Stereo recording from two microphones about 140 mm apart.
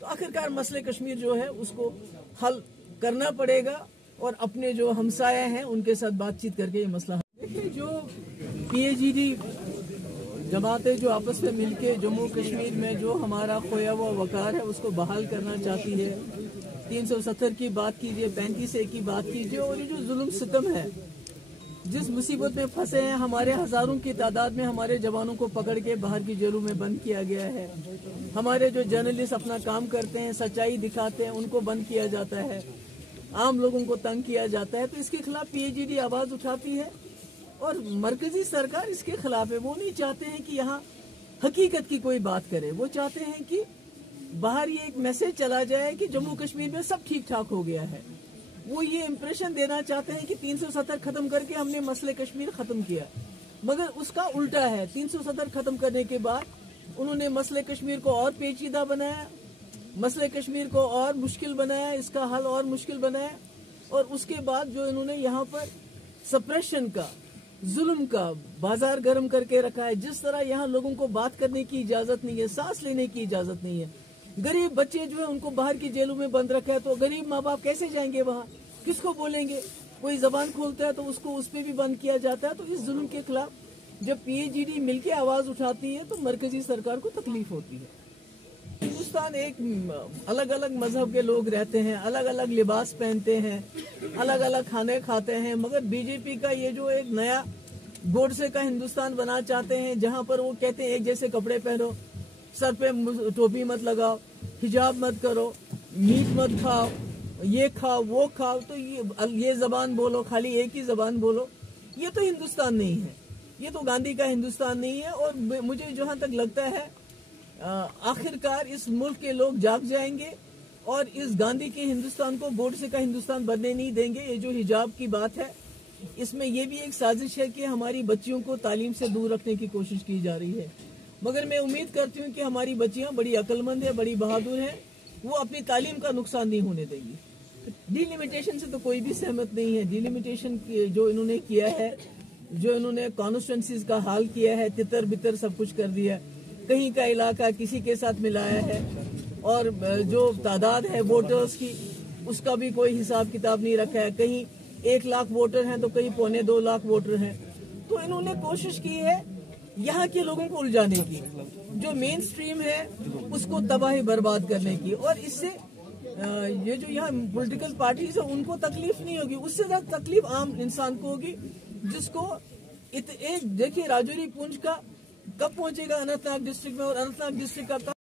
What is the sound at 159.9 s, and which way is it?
Speech, 20° right (ahead or behind).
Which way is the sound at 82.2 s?
30° right (ahead or behind).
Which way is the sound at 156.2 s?
25° right (ahead or behind).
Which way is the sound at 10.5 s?
25° right (ahead or behind).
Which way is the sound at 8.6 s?
25° right (ahead or behind).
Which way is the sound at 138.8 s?
20° right (ahead or behind).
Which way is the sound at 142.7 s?
25° right (ahead or behind).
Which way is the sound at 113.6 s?
20° right (ahead or behind).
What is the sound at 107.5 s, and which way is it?
Speech, 20° right (ahead or behind).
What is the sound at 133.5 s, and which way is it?
A man's voice, 25° right (ahead or behind).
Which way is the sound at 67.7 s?
25° right (ahead or behind).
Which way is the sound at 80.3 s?
30° right (ahead or behind).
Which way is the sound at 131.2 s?
25° right (ahead or behind).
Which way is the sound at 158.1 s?
25° right (ahead or behind).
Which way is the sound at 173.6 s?
25° right (ahead or behind).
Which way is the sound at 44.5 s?
25° right (ahead or behind).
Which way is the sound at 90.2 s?
20° right (ahead or behind).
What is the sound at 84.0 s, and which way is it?
Speech, 40° right (ahead or behind).